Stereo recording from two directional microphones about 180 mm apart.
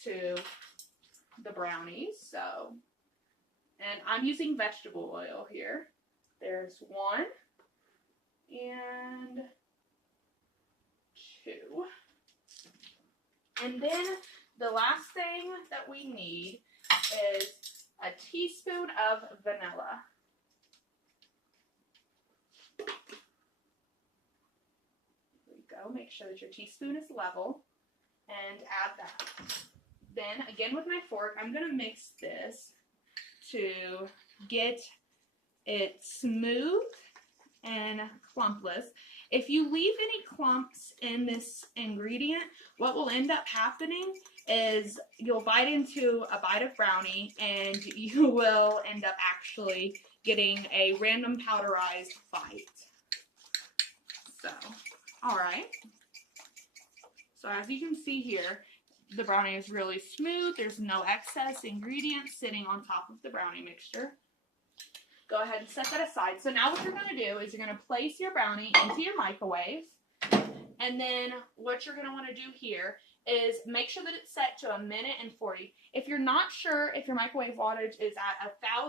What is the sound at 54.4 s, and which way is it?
Speech, 15° left (ahead or behind).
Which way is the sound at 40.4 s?
40° left (ahead or behind).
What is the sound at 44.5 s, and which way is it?
Speech, 35° left (ahead or behind).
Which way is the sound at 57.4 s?
30° left (ahead or behind).